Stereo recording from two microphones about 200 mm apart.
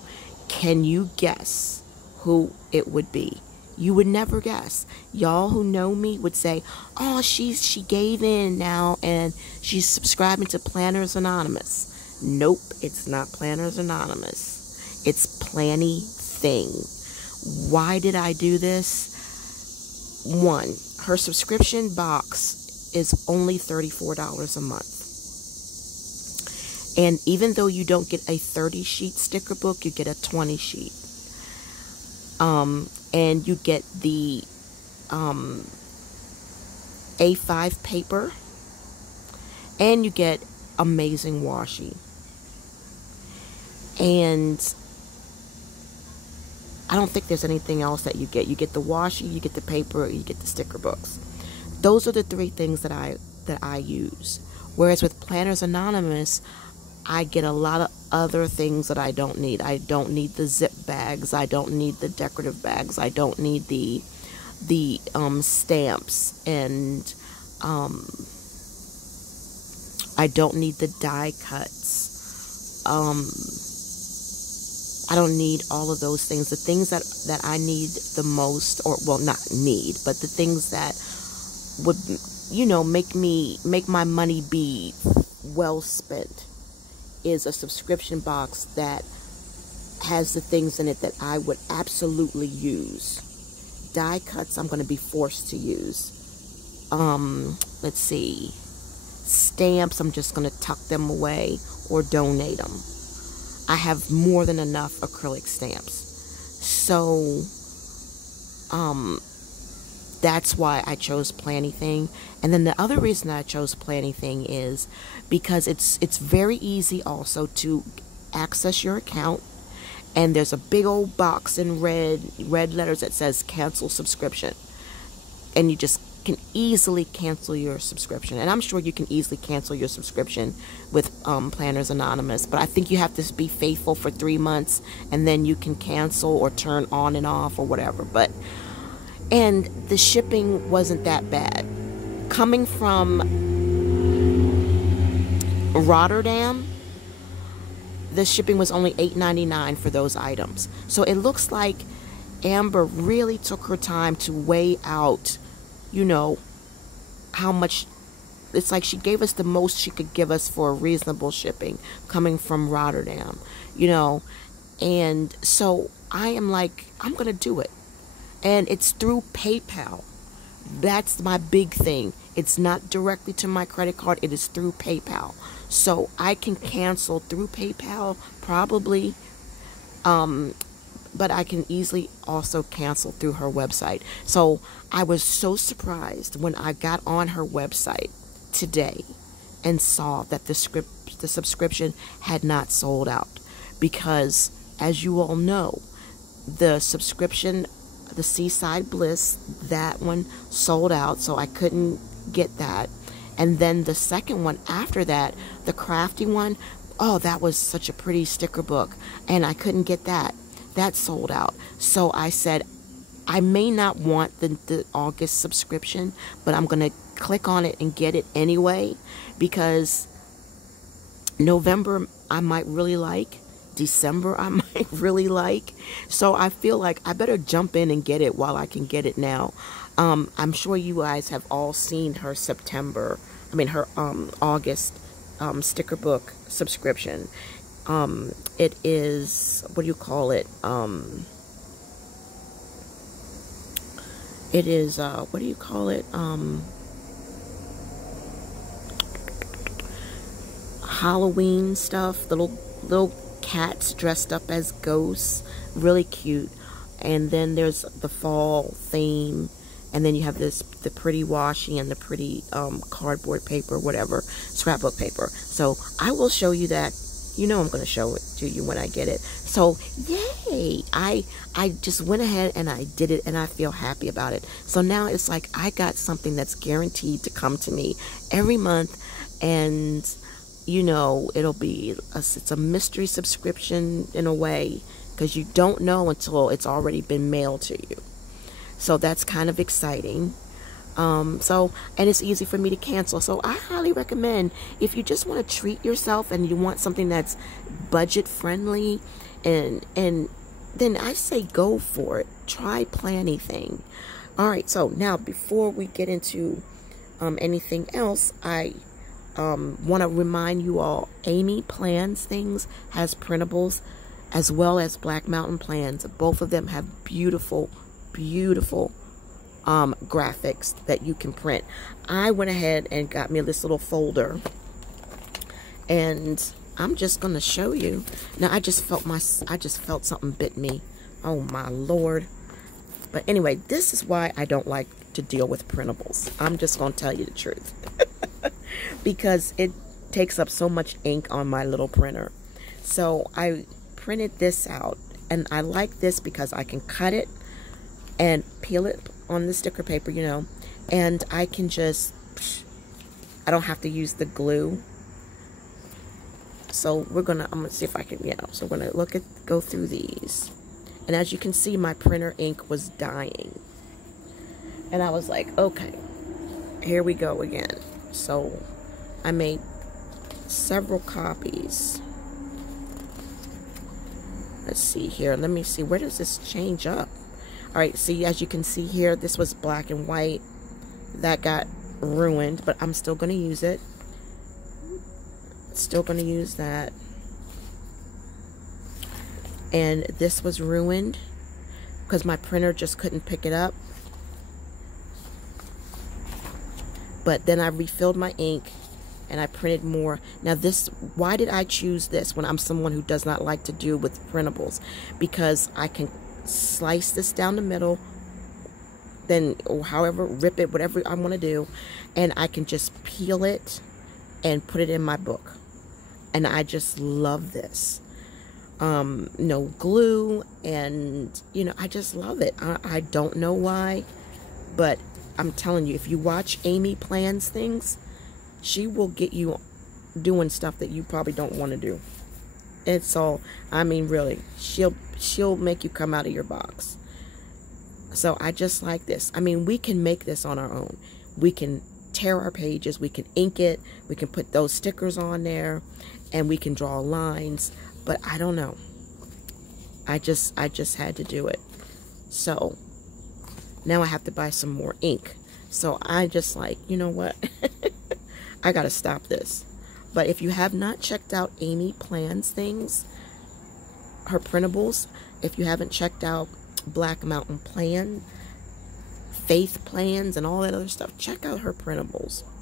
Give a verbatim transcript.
Can you guess who it would be? You would never guess. Y'all who know me would say, oh, she's she gave in now and she's subscribing to Planners Anonymous. Nope, it's not Planners Anonymous. It's Planny Thing. Why did I do this? One, her subscription box is only thirty-four dollars a month. And even though you don't get a thirty sheet sticker book, you get a twenty sheet. Um, and you get the um, A five paper. And you get amazing washi. And I don't think there's anything else that you get. You get the washi, you get the paper, you get the sticker books. Those are the three things that I that I use. Whereas with Planners Anonymous, I get a lot of other things that I don't need. I don't need the zip bags. I don't need the decorative bags. I don't need the the um, stamps, and um, I don't need the die cuts. Um, I don't need all of those things. The things that, that I need the most, or well, not need, but the things that would, you know, make me, make my money be well spent is a subscription box that has the things in it that I would absolutely use. Die cuts I'm going to be forced to use. Um, let's see. Stamps, I'm just going to tuck them away or donate them. I have more than enough acrylic stamps. So, um, that's why I chose Planny Thing. And then the other reason I chose Planny Thing is because it's it's very easy also to access your account. And there's a big old box in red red letters that says cancel subscription. And you just can easily cancel your subscription. And I'm sure you can easily cancel your subscription with um, Planners Anonymous. But I think you have to be faithful for three months. And then you can cancel or turn on and off or whatever. But and the shipping wasn't that bad. Coming from Rotterdam, the shipping was only eight ninety-nine for those items. So it looks like Amber really took her time to weigh out, you know, how much. It's like she gave us the most she could give us for reasonable shipping coming from Rotterdam, you know. And so I am like, I'm going to do it. And it's through PayPal. That's my big thing. It's not directly to my credit card. It is through PayPal. So I can cancel through PayPal probably. Um, but I can easily also cancel through her website. So I was so surprised when I got on her website today and saw that the script, the subscription had not sold out. Because as you all know, the subscription, the Seaside Bliss, that one sold out, so I couldn't get that. And then the second one after that, the crafty one, oh, that was such a pretty sticker book, and I couldn't get that. That sold out. So I said, I may not want the, the August subscription, but I'm going to click on it and get it anyway, because November I might really like. December I might really like. So I feel like I better jump in and get it while I can get it now. Um, I'm sure you guys have all seen her September, I mean her um, August um, sticker book subscription. Um, it is, what do you call it? Um, It is, uh, what do you call it? Um, Halloween stuff. Little, little cats dressed up as ghosts. Really cute. And then there's the fall theme. And then you have this, the pretty washi and the pretty um, cardboard paper, whatever, scrapbook paper. So I will show you that. You know I'm going to show it to you when I get it. So, yay! I I just went ahead and I did it, and I feel happy about it. So now it's like I got something that's guaranteed to come to me every month, and you know it'll be a, it's a mystery subscription in a way, because you don't know until it's already been mailed to you. So that's kind of exciting. Um, so, and it's easy for me to cancel. So I highly recommend, if you just want to treat yourself and you want something that's budget friendly, and, and then I say go for it. Try Planything. All right. So now before we get into, um, anything else, I, um, want to remind you all, Amy Plans Things has printables as well as Black Mountain Plans. Both of them have beautiful, beautiful Um, graphics that you can print. I went ahead and got me this little folder, and I'm just gonna show you. Now I just felt my I just felt something bit me. Oh my Lord. But anyway, this is why I don't like to deal with printables. I'm just gonna tell you the truth. Because it takes up so much ink on my little printer. So I printed this out, and I like this because I can cut it and peel it on the sticker paper, you know, and I can just, I don't have to use the glue. So we're gonna, I'm gonna see if I can, you know, so we're gonna look at, go through these. And as you can see, my printer ink was dying. And I was like, okay, here we go again. So I made several copies. Let's see here. Let me see, where does this change up? All right, see, as you can see here, this was black and white. That got ruined, but I'm still going to use it. Still going to use that. And this was ruined because my printer just couldn't pick it up. But then I refilled my ink and I printed more. Now this, why did I choose this when I'm someone who does not like to do with printables? Because I can slice this down the middle, then or however, rip it, whatever I want to do, and I can just peel it and put it in my book. And I just love this. Um, no glue, and you know, I just love it. I, I don't know why, but I'm telling you, if you watch Amy Plans Things, she will get you doing stuff that you probably don't want to do. It's all, I mean, really, she'll she'll make you come out of your box. So I just like this. I mean, we can make this on our own. We can tear our pages, we can ink it, we can put those stickers on there, and we can draw lines. But I don't know. I just I just had to do it. So now I have to buy some more ink. So I just like, you know what? I gotta stop this. But if you have not checked out Amy Plans Things, her printables, if you haven't checked out Black Mountain Plan, Faith Plans, and all that other stuff, check out her printables.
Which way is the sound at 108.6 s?
30° left (ahead or behind).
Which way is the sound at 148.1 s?
25° left (ahead or behind).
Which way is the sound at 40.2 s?
25° left (ahead or behind).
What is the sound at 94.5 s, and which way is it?
Speech, 25° left (ahead or behind).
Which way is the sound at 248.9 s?
10° left (ahead or behind).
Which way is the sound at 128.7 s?
35° left (ahead or behind).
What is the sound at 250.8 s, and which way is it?
Speech, 10° left (ahead or behind).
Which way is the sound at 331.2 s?
5° left (ahead or behind).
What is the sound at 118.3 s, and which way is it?
Speech, 20° left (ahead or behind).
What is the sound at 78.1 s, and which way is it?
Cricket, 35° left (ahead or behind).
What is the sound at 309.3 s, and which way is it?
Speech, 15° left (ahead or behind).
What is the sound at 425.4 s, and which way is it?
Speech, 30° left (ahead or behind).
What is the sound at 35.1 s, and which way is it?
Speech, 25° left (ahead or behind).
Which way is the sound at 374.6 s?
25° left (ahead or behind).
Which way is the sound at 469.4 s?
30° left (ahead or behind).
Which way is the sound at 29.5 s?
40° left (ahead or behind).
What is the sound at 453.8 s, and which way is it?
Speech, 30° left (ahead or behind).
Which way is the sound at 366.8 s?
10° left (ahead or behind).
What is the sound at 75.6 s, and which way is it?
Cricket, 30° left (ahead or behind).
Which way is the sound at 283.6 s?
15° left (ahead or behind).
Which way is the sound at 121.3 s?
25° left (ahead or behind).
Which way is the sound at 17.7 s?
30° left (ahead or behind).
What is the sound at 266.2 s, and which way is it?
Speech, 5° right (ahead or behind).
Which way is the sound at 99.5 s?
20° left (ahead or behind).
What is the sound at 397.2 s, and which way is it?
Speech, 25° left (ahead or behind).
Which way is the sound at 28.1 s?
25° left (ahead or behind).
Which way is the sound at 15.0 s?
20° left (ahead or behind).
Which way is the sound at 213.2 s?
25° left (ahead or behind).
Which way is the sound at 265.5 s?
15° left (ahead or behind).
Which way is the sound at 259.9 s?
10° left (ahead or behind).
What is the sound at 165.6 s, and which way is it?
Speech, 25° left (ahead or behind).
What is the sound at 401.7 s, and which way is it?
Speech, 35° left (ahead or behind).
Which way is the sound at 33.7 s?
20° left (ahead or behind).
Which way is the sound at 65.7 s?
20° left (ahead or behind).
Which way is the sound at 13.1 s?
20° left (ahead or behind).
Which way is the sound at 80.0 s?
30° left (ahead or behind).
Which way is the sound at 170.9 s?
25° left (ahead or behind).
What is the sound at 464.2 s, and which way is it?
Speech, 35° left (ahead or behind).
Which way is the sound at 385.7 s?
30° left (ahead or behind).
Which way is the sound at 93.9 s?
25° left (ahead or behind).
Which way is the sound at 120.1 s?
30° left (ahead or behind).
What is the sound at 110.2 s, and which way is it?
Speech, 25° left (ahead or behind).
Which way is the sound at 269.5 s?
15° left (ahead or behind).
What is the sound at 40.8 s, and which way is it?
Cricket, 35° left (ahead or behind).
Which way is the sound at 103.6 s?
25° left (ahead or behind).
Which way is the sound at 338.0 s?
15° left (ahead or behind).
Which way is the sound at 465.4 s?
20° left (ahead or behind).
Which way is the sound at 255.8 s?
15° left (ahead or behind).